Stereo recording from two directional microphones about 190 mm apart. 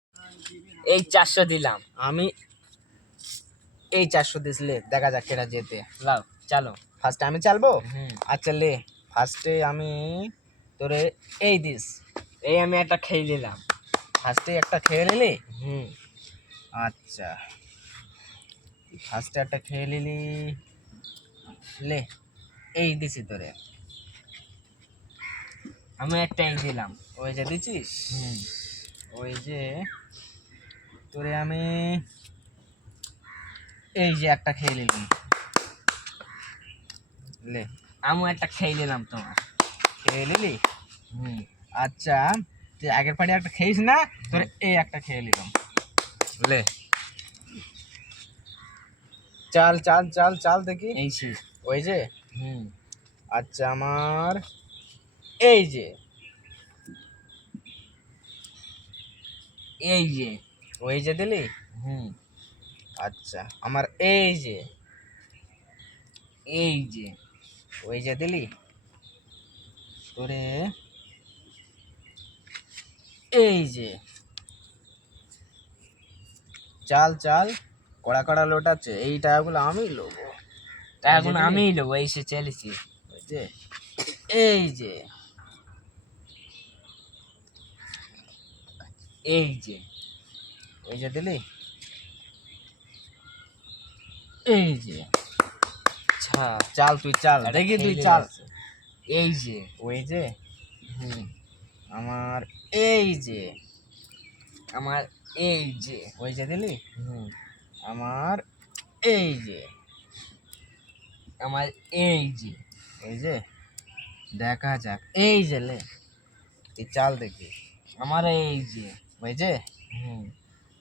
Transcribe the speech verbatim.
এই চারশো দিলাম আমি, এই চারশো দিসলে দেখা যাক কেটা যেতে। লাও চালো, ফার্স্টে আমি চালবো। আচ্ছা লে, ফার্স্টে আমি তোরে এই দিস, এই আমি একটা খেয়ে নিলাম। ফার্স্টে একটা খেয়ে নিলি? হুম আচ্ছা, ফার্স্টে একটা খেয়ে নিলি, লে এই দিছি তোরে। আমি একটা এই দিলাম, ওই যে দিছিস। হুম ওই যে তোরে আমি এই যে একটা খেয়ে নিলাম, লে আমি একটা খেয়ে নিলাম তোমার। খেয়ে নিলি? হুম আচ্ছা, তুই আগের পাড়ে একটা খেয়েছিস না, তোর এই একটা খেয়ে নিলাম। লে চাল চাল চাল চাল দেখি। এই ওই যে। হুম আচ্ছা, আমার এই যে, এই যে ওই যে দিলি। হুম আচ্ছা, আমার এই যে, এই যে ওই যে দিলি। তোরে এই যে, চাল চাল কড়া কড়া লোটাচ্ছে, এই টাকাগুলো আমি লোবো, টাকাগুলো আমি লোবো। এই সে চলেছি, ওই যে এই যে, এই যে ওই যে দিলি। এই যে চাল, তুই চাল দেখি, তুই চাল। এই যে ওই যে। হুম আমার এই যে, আমার এই যে ওই যে দিলি। হুম আমার এই যে, আমার এই যে, এই যে দেখা যাক। এই যে লে, তুই চাল দেখি। আমার এই যে ওই যে। হুম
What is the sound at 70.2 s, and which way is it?
Speech, 30° left (ahead or behind).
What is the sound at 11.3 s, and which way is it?
Speech, 35° left (ahead or behind).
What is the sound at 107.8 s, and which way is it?
Speech, 30° left (ahead or behind).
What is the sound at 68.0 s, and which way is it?
Speech, 40° left (ahead or behind).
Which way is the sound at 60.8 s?
35° left (ahead or behind).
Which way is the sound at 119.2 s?
30° left (ahead or behind).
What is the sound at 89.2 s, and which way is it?
Speech, 30° left (ahead or behind).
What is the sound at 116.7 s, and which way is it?
Speech, 30° left (ahead or behind).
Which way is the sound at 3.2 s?
20° right (ahead or behind).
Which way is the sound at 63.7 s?
35° left (ahead or behind).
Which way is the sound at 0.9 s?
25° left (ahead or behind).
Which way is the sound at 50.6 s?
35° left (ahead or behind).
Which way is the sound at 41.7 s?
30° left (ahead or behind).